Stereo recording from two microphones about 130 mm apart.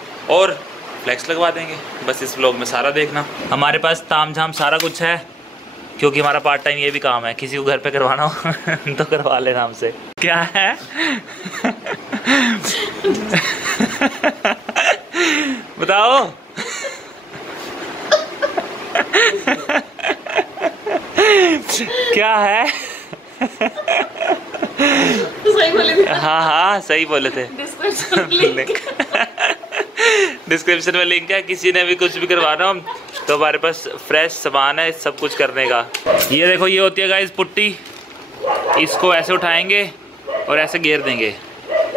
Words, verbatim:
और फ्लेक्स लगवा देंगे। बस इस व्लॉग में सारा देखना। हमारे पास ताम झाम सारा कुछ है, क्योंकि हमारा पार्ट टाइम ये भी काम है। किसी को घर पे करवाना हो तो करवा लेना हमसे। क्या है बताओ। क्या है? सही बोले थे। हाँ हाँ सही बोले थे। डिस्क्रिप्शन में लिंक है। किसी ने भी कुछ भी करवाना हो तो हमारे पास फ्रेश सामान है सब कुछ करने का। ये देखो, ये होती है गाइस पुट्टी। इसको ऐसे उठाएंगे और ऐसे घेर देंगे।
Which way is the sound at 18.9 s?
15° left (ahead or behind).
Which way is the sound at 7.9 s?
20° left (ahead or behind).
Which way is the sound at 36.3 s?
15° left (ahead or behind).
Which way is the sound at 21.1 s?
15° right (ahead or behind).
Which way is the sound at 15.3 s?
15° right (ahead or behind).